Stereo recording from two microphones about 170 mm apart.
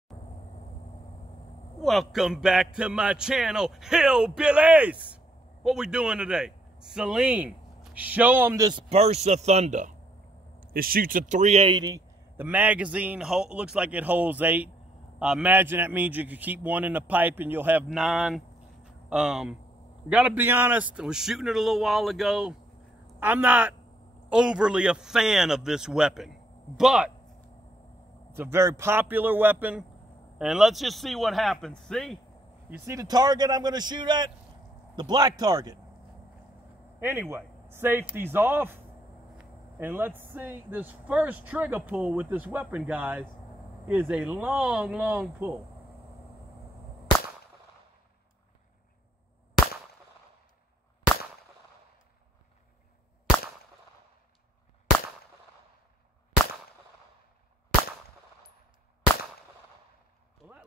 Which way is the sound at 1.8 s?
Centre (ahead or behind).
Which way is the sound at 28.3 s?
15° right (ahead or behind).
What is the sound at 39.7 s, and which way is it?
A man's voice, 15° right (ahead or behind).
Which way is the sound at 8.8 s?
40° right (ahead or behind).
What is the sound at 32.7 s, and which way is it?
Speech, 20° right (ahead or behind).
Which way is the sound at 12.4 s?
10° right (ahead or behind).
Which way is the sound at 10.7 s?
60° right (ahead or behind).